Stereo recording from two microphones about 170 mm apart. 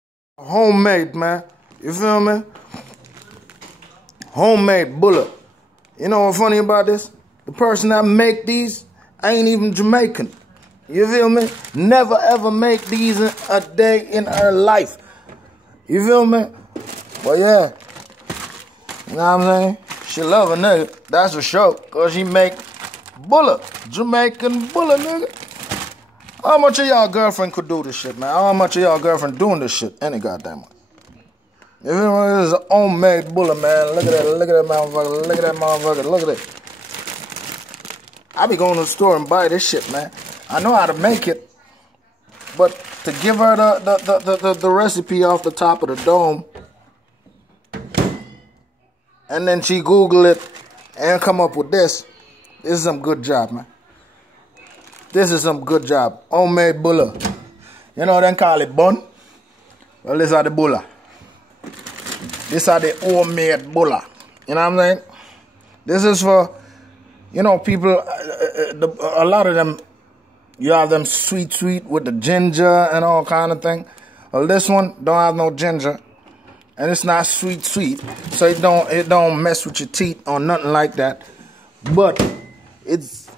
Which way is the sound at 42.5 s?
Centre (ahead or behind).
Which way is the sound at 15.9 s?
15° right (ahead or behind).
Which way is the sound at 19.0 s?
5° right (ahead or behind).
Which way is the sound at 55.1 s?
10° left (ahead or behind).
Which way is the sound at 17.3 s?
15° right (ahead or behind).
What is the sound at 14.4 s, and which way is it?
Speech, 5° left (ahead or behind).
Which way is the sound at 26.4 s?
5° right (ahead or behind).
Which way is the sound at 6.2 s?
5° left (ahead or behind).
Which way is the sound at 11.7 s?
15° right (ahead or behind).